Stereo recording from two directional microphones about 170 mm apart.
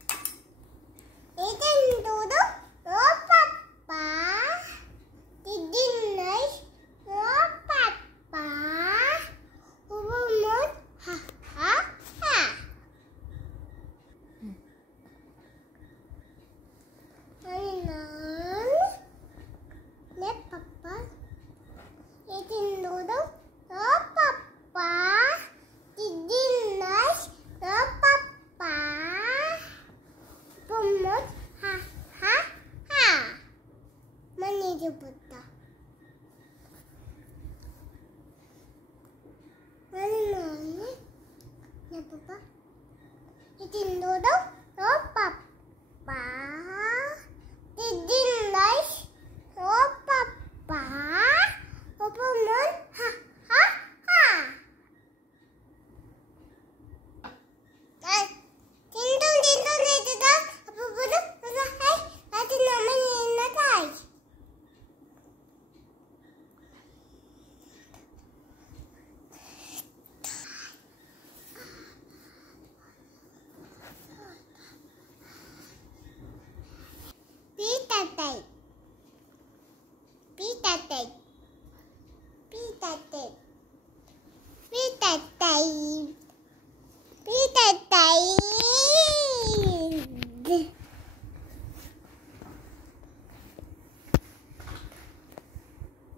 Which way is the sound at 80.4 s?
10° right (ahead or behind).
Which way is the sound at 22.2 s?
10° right (ahead or behind).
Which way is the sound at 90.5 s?
30° right (ahead or behind).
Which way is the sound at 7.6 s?
10° right (ahead or behind).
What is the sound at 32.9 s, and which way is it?
Babbling, centre (ahead or behind).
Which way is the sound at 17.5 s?
Centre (ahead or behind).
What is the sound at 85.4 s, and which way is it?
Child singing, 15° right (ahead or behind).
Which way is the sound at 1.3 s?
10° right (ahead or behind).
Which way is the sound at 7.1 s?
20° right (ahead or behind).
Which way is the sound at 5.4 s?
15° right (ahead or behind).